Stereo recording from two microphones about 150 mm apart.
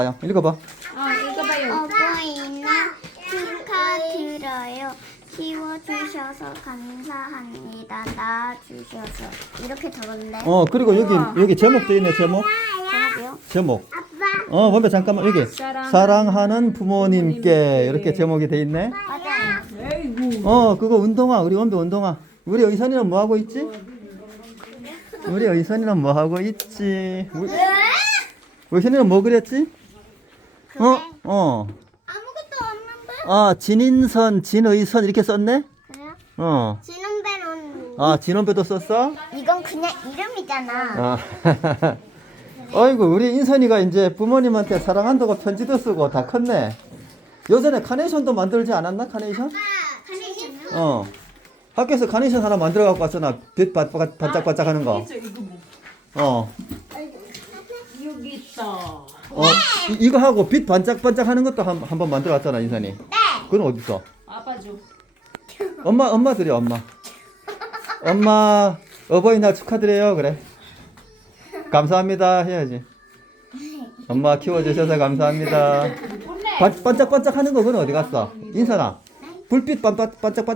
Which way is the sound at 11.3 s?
40° right (ahead or behind).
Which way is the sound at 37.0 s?
Centre (ahead or behind).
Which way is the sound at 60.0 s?
10° right (ahead or behind).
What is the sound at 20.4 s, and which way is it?
Speech, 20° right (ahead or behind).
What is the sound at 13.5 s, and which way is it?
Speech, 40° right (ahead or behind).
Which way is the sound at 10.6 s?
20° right (ahead or behind).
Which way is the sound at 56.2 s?
5° right (ahead or behind).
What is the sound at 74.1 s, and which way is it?
Speech, 10° right (ahead or behind).